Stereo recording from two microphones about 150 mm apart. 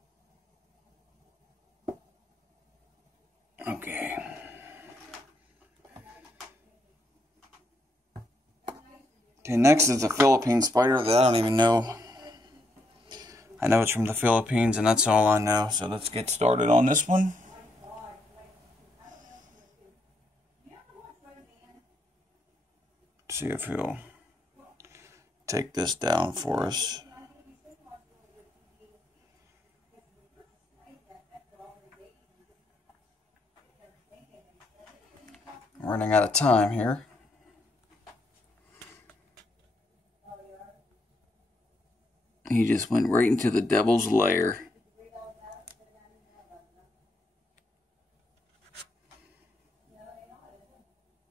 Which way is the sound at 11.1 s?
45° right (ahead or behind).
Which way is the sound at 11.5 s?
25° right (ahead or behind).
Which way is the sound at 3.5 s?
15° right (ahead or behind).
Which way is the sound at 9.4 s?
20° right (ahead or behind).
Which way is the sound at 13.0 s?
30° right (ahead or behind).